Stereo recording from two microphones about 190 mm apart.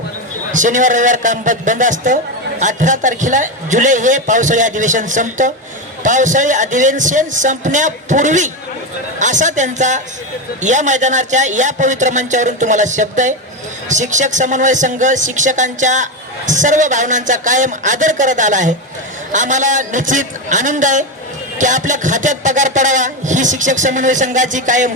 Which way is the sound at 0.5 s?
40° right (ahead or behind).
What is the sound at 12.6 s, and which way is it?
Speech, 40° right (ahead or behind).